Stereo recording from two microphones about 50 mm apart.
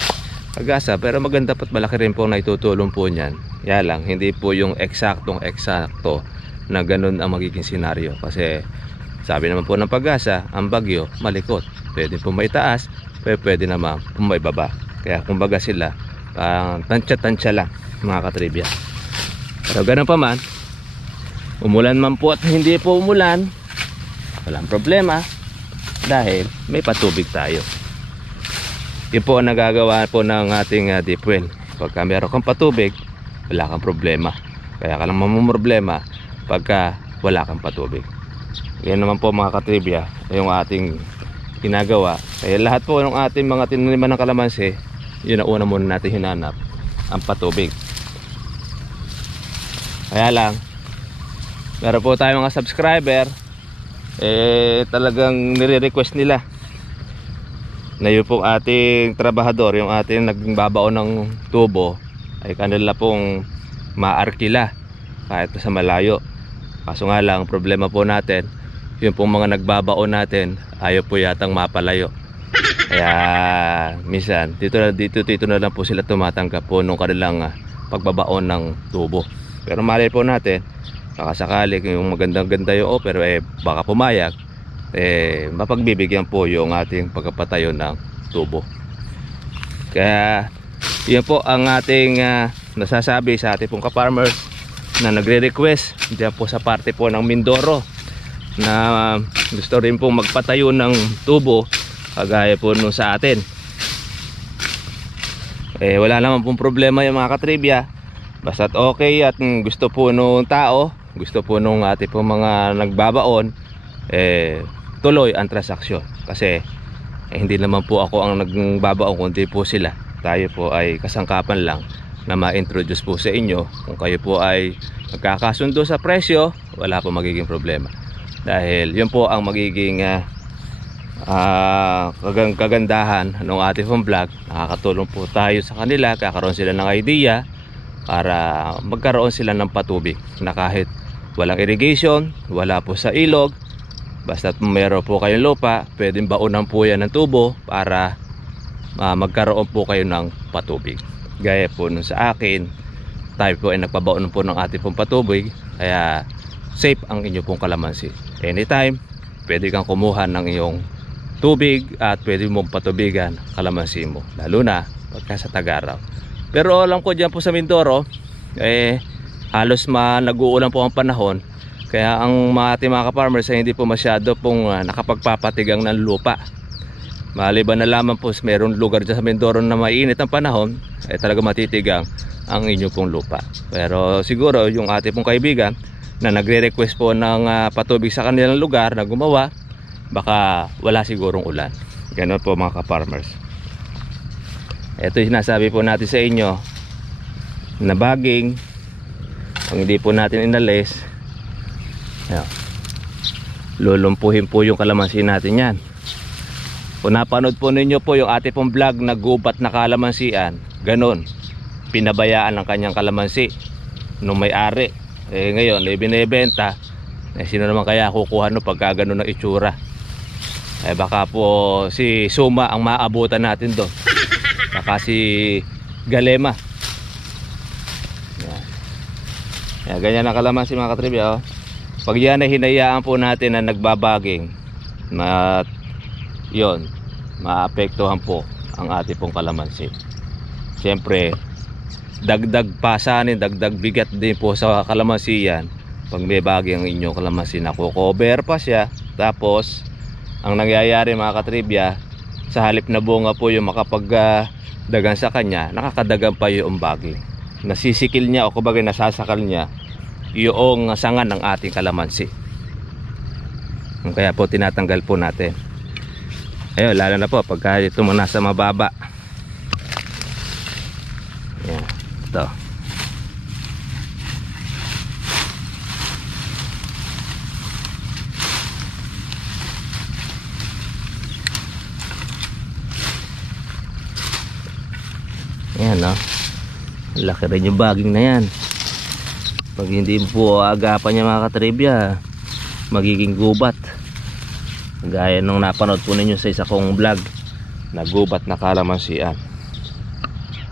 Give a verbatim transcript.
agasa. Pero maganda po't malaki rin po na itutulong po niyan. Yan lang, hindi po yung eksaktong eksakto na ganun ang magiging senaryo. Kasi sabi naman po ng Pag-asa, ang bagyo malikot. Pwede po may taas, pwede naman po may baba. Kaya kumbaga sila pang tansya-tansya lang mga katribya. Pero ganun pa man, umulan man po at hindi po umulan, walang problema dahil may patubig tayo. Yun po ang nagagawa po ng ating uh, deep well. Pagka meron kang patubig, wala kang problema. Kaya ka lang mamumroblema pagka wala kang patubig. Yan naman po mga katribya yung ating ginagawa. Kaya lahat po ng ating mga tinaniman ng kalamansi, yun na una muna natin hinanap, ang patubig. Kaya lang, meron po tayo mga subscriber, eh talagang nire-request nila na yun pong ating trabahador, yung ating nagbabaon ng tubo, ay kanila pong maarkila kahit sa malayo. Kaso nga lang, problema po natin, yung pong mga nagbabaon natin, ayaw po yatang mapalayo. Kaya minsan, dito na, dito, dito na lang po sila tumatanggap po nung kanilang uh, pagbabaon ng tubo. Pero mali po natin, kakasakali yung magandang-ganda yung offer, eh baka pumayag, eh mapagbibigyan po yung ating pagpapatayo ng tubo. Kaya yun po ang ating uh, nasasabi sa ating pong ka-farmers na nagre-request diyan po sa parte po ng Mindoro na uh, gusto rin pong magpatayo ng tubo kagaya po nung sa atin. Eh wala naman pong problema yung mga katribya, basta't okay at gusto po nung tao, gusto po nung ating po mga nagbabaon, eh tuloy ang transaksyon. Kasi eh, hindi naman po ako ang nagbabaon kundi po sila. Tayo po ay kasangkapan lang na ma-introduce po sa inyo. Kung kayo po ay magkakasundo sa presyo, wala po magiging problema. Dahil yun po ang magiging uh, uh, kagandahan ng ating pong vlog. Nakakatulong po tayo sa kanila, kakaroon sila ng idea para magkaroon sila ng patubig na kahit walang irrigation, wala po sa ilog, basta meron po kayong lupa, pwedeng baunan po yan ng tubo para uh, magkaroon po kayo ng patubig. Gaya po nung sa akin, tayo po ay nagpabaon po ng ating pong patubig, kaya safe ang inyo pong kalamansi. Anytime, pwede kang kumuha ng iyong tubig at pwede mong patubigan kalamansi mo, lalo na pagka sa tag-araw. Pero alam ko dyan po sa Mindoro, eh halos nag-uulan po ang panahon, kaya ang mga ating mga ka-farmers ay hindi po masyado pong uh, nakapagpapatigang ng lupa. Maliban na lamang po mayroong lugar dyan sa Mindoro na mainit ang panahon, ay eh, talaga matitigang ang inyo pong lupa. Pero siguro yung ating pong kaibigan na nagre-request po ng uh, patubig sa kanilang lugar na gumawa, baka wala sigurong ulan. Ganun po mga ka-farmers. Ito yung sinasabi po natin sa inyo na baging, kung hindi po natin inalis, ayan, lulumpuhin po yung kalamansi natin yan. Kung napanood po ninyo po yung ating pong vlog na gubat na kalamansian, ganun, pinabayaan ang kanyang kalamansi nung may-ari. Eh ngayon, eh, binibenta, eh, sino naman kaya kukuha no pagka ganun ang itsura? Eh baka po si Suma ang maabutan natin doon, baka si Galema. Yan. Yan, ganyan ang kalamansi mga katribya, oh. Pag yan ay hinayaan po natin na nagbabaging, at yun, maapektuhan po ang ating pong kalamansi. Siyempre, dagdag pasanin, dagdag bigat din po sa kalamansi yan pag may baging ang inyong kalamansi. Nakukover pa siya. Tapos ang nangyayari mga katribya, sa halip na bunga po yung makapagdagan sa kanya, nakakadagan pa yung baging. Nasisikil niya o kumbaga nasasakal niya yung sangan ng ating kalamansi. Kaya po tinatanggal po natin. Ayun, lalo na po pagka ito mo nasa mababa. Ayan, ito. Ayan, no? Laki rin yung baging na yan. Pag hindi po agapan niya mga katribya, magiging gubat. Gaya nung napanood po ninyo sa isa kong vlog na gubat na kalamansian.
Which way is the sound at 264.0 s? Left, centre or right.
Right.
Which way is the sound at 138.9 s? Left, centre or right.
Centre.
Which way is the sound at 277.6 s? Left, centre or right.
Right.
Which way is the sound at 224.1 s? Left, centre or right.
Centre.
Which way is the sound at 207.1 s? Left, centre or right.
Right.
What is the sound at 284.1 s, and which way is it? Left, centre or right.
Boat, right.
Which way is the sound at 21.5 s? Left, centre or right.
Right.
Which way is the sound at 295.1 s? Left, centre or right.
Right.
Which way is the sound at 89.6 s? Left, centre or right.
Right.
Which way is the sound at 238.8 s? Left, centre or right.
Centre.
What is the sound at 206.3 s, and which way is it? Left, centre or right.
Boat, right.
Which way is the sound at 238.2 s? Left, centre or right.
Right.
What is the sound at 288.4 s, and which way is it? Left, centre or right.
Speech, centre.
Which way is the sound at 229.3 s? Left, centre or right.
Centre.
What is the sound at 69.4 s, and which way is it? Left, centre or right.
Speech, centre.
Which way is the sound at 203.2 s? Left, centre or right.
Centre.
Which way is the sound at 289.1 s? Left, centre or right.
Right.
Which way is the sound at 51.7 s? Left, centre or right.
Centre.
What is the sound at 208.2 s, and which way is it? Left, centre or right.
Speech, right.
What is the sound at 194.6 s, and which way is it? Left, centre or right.
Speech, right.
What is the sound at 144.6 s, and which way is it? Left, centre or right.
Speech, centre.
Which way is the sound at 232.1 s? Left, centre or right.
Right.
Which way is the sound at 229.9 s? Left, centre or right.
Right.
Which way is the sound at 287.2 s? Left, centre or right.
Right.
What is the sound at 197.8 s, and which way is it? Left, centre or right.
Speech, right.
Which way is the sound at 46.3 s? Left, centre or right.
Centre.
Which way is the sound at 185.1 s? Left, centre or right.
Right.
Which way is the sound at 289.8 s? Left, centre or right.
Right.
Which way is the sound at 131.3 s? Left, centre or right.
Right.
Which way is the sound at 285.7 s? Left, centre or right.
Right.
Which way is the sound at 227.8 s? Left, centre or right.
Centre.